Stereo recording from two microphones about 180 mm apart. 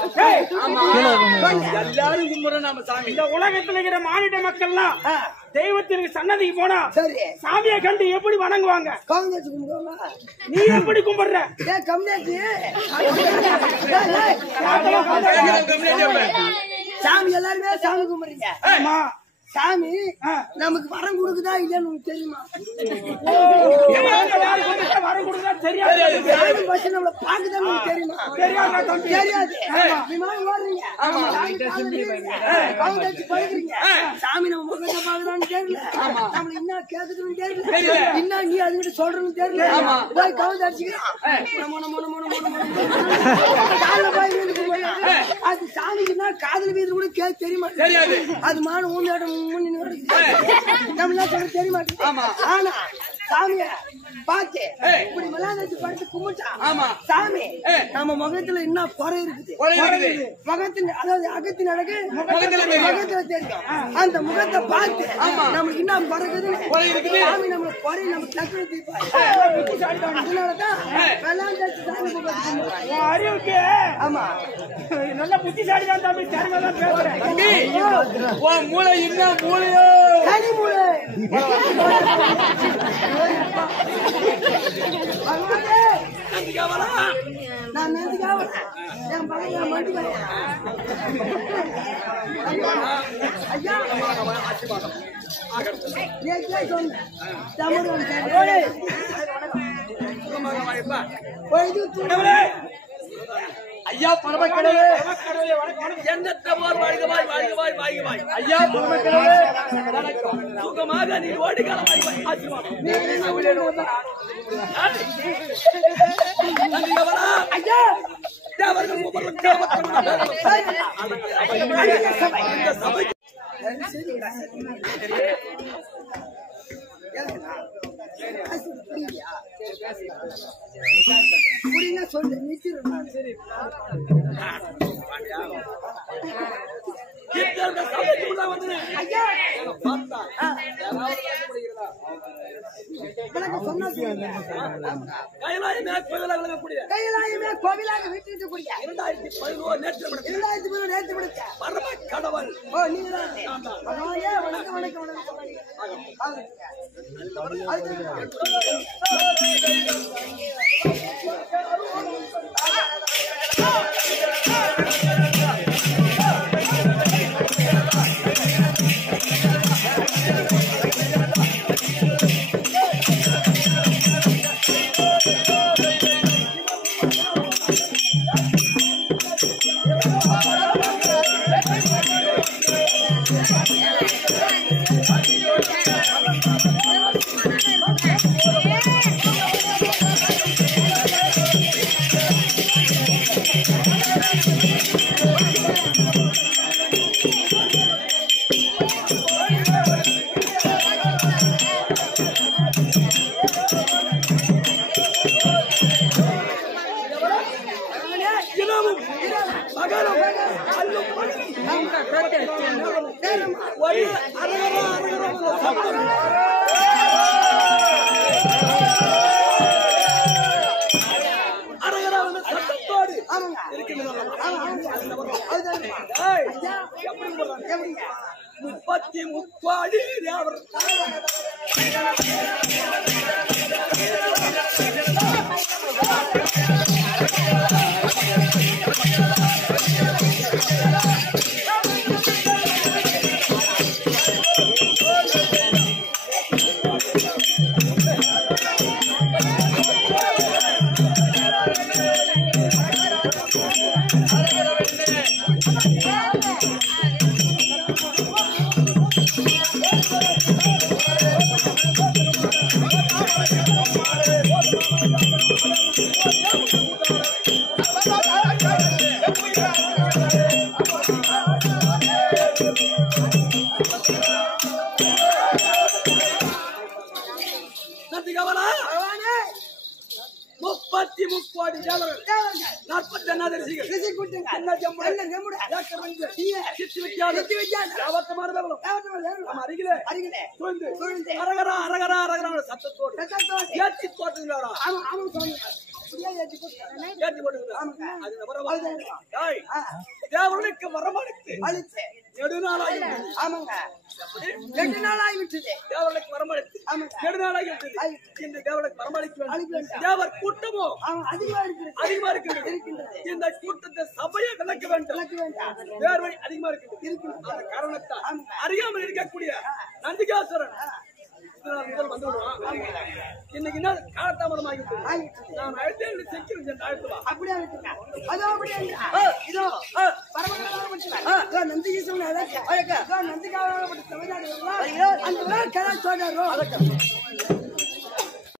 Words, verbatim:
எல்லாரும் கும்பிடுறோம் நாம சாமி. இந்த உலகத்துல இருக்கிற மாநில மக்கள்லாம் தெய்வத்திற்கு சன்னதிக்கு போனா சாமியை கண்டு எப்படி வணங்குவாங்க? நீ எப்படி கும்பிடுற? சாமி எல்லாருமே சாமி கும்பிடுறீங்க. சாமி நமக்கு வரம் கொடுக்குதா இல்லன்னு தெரியுமா? வரம் கொடுக்குதா தெரியாது. நம்மள பாக்குதா தெரியுமா? தெரியாது. விமானம் ஓடுறீங்க, சாமி நம்ம முகத்தை பாக்குறான்னு தெரியல, நம்மள என்ன கேக்குதுன்னு தெரியல, என்ன நீ அதுகிட்ட சொல்றன்னு தெரியல. போய் கவுந்து அடிச்சுக்கிறான், அது சாமிக்குன்னா காதல் வீடு கூட கேட்க தெரியுமா? தெரியாது. அது மான ஊந்தாட்டம் நம்ம தெரிய மாட்டேன். ஆனா சாமிய பாத்து இப்படி விளையாண்டு படுத்து கும்பிட்டா சாமி நம்ம முகத்துல என்ன குறை இருக்குது, முகத்தின் அதாவது அகத்தின் அழகு முகத்துல தெரியும். அந்த முகத்தை பார்த்து நம்மளுக்கு என்ன குறைக்குது சாமி நம்ம குறை நம்ம டக்குனு தீர்ப்பாரு. அதனாலதான் விளையாண்டு சாமி அறிவுக்கு ஆமா நல்ல புத்திசாலி தான் தம்பி. தெரியாதான் பேசுறேன் மூளை என்ன மூளையோ சனி மூளை. நான் நந்திக்காவ என் பழைய மாட்டு ஐயா ஐயா பரமக்கடவுளே எண்ணற்ற போர் வாழ்கவாய் வாழ்கவாய் வாழ்கவாய். ஐயா பரமக்கடவுளே சுகமாக நீ ஓடிக்கால வாழ்கவாய் ஆசீர்வாதம். ஐயா தேவர்கள் சபை சொல்லு கைலாயமே கோவிலாக வீட்டிருக்கக்கூடிய இரண்டாயிரத்தி பதினோரு நேற்று இரண்டாயிரத்தி பதினோரு நேற்று முடிச்ச பரம கடவுள். ஓ நீங்க வணக்கம் வணக்கம் முப்பத்தி முப்பாடி முப்பத்தி முப்பாடி நாற்பத்தி ஒன்னாவது சத்தத்தோடு ஏற்றி போட்டுங்களா தேவனுக்கு வரமளித்து நெடுநாளாகி நெடுநாளாகிவிட்டது. தேவனுக்கு வரமளித்து நெடுநாளாகிவிட்டது. இந்த தேவனுக்கு வரமளிக்க தேவர் கூட்டமோ அதிகமா அதிகமா இருக்கிறது. இந்த கூட்டத்தை சபையை விளக்க வேண்டும். தேர்வை அதிகமா இருக்கிறது. அந்த காரணத்தால் அறியாமல் இருக்கக்கூடிய நந்திகாசுரன் வந்து இன்னைக்கு என்ன காலதாமதம் ஆகிட்டு நான் அழைத்தேன் செக்யூரிட்டி அழைத்துவா அப்படியே இதோ நந்திகேசன் நந்திகா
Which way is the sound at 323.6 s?
5° left (ahead or behind).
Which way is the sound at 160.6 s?
60° right (ahead or behind).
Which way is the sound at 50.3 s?
40° right (ahead or behind).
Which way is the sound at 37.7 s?
15° right (ahead or behind).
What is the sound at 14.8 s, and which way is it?
A man's voice, centre (ahead or behind).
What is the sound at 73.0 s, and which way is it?
Speech, 10° left (ahead or behind).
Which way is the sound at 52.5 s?
Centre (ahead or behind).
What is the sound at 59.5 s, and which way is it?
A man's voice, 20° right (ahead or behind).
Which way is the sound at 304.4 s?
10° right (ahead or behind).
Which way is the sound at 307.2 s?
Centre (ahead or behind).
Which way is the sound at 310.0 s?
5° left (ahead or behind).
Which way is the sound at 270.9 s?
5° left (ahead or behind).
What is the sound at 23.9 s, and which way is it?
Chatter, 5° left (ahead or behind).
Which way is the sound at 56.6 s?
15° right (ahead or behind).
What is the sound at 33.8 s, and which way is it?
A man's voice, 10° right (ahead or behind).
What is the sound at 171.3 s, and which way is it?
Music, centre (ahead or behind).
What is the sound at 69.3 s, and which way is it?
Speech, 10° left (ahead or behind).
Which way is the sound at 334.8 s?
5° right (ahead or behind).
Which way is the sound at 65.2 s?
15° right (ahead or behind).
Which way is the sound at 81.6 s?
35° right (ahead or behind).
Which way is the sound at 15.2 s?
15° right (ahead or behind).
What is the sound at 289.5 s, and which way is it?
A man's voice, 5° left (ahead or behind).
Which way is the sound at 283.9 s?
15° left (ahead or behind).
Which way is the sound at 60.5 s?
5° right (ahead or behind).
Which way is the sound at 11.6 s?
10° right (ahead or behind).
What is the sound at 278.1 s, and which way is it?
Music, centre (ahead or behind).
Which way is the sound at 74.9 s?
15° left (ahead or behind).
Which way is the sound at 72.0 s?
Centre (ahead or behind).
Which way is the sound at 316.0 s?
5° left (ahead or behind).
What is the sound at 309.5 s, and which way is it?
Speech, 10° right (ahead or behind).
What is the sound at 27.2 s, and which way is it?
A man's voice, centre (ahead or behind).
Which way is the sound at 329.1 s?
5° right (ahead or behind).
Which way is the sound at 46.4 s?
5° right (ahead or behind).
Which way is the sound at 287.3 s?
10° right (ahead or behind).